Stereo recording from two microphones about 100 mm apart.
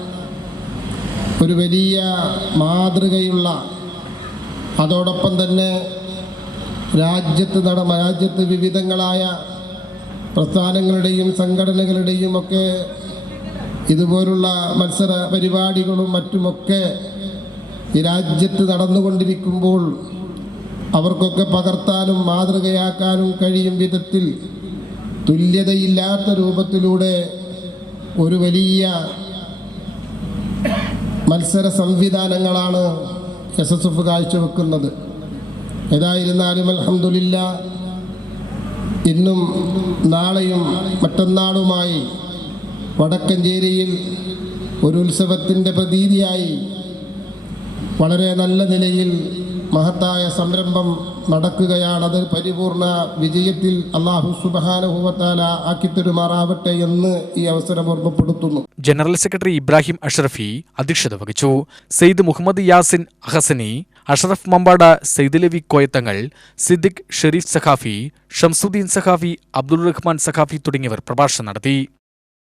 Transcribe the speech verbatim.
ഒരു വലിയ മാതൃകയുള്ള, അതോടൊപ്പം തന്നെ രാജ്യത്ത് നട രാജ്യത്ത് വിവിധങ്ങളായ പ്രസ്ഥാനങ്ങളുടെയും സംഘടനകളുടെയും ഒക്കെ ഇതുപോലുള്ള മത്സര പരിപാടികളും മറ്റുമൊക്കെ ഈ രാജ്യത്ത് നടന്നുകൊണ്ടിരിക്കുമ്പോൾ അവർക്കൊക്കെ പകർത്താനും മാതൃകയാക്കാനും കഴിയും വിധത്തിൽ തുല്യതയില്ലാത്ത രൂപത്തിലൂടെ ഒരു വലിയ മത്സര സംവിധാനങ്ങളാണ് എസ് എസ് എഫ് കാഴ്ചവെക്കുന്നത്. ഏതായിരുന്നാലും അൽഹംദുലില്ലാഹ് ഇന്നും നാളെയും മറ്റന്നാളുമായി വടക്കഞ്ചേരിയിൽ ഒരു ഉത്സവത്തിൻ്റെ പ്രതീതിയായി വളരെ നല്ല നിലയിൽ മഹത്തായ സംരംഭം നടക്കുകയാണ്. അത് പരിപൂർണ വിജയത്തിൽ അല്ലാഹു സുബ്ഹാനഹു വ തആല ആക്കിത്തരുമാറാവട്ടെ എന്ന് ഈ അവസരം ഓർമ്മപ്പെടുത്തുന്നു. ജനറൽ സെക്രട്ടറി ഇബ്രാഹിം അഷ്റഫി അധ്യക്ഷത വഹിച്ചു. സെയ്ദ് മുഹമ്മദ് യാസിൻ അഹസനി, അഷ്റഫ് മമ്പാട്, സെയ്ദ് ലവി കോയത്തങ്ങൾ, സിദ്ദിഖ് ഷെരീഫ് സഖാഫി, ഷംസുദ്ദീൻ സഖാഫി, അബ്ദുൾ റഹ്മാൻ സഖാഫി തുടങ്ങിയവർ പ്രഭാഷണം നടത്തി.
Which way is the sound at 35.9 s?
45° right (ahead or behind).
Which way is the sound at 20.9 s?
45° right (ahead or behind).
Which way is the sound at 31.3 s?
45° right (ahead or behind).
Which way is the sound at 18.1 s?
45° right (ahead or behind).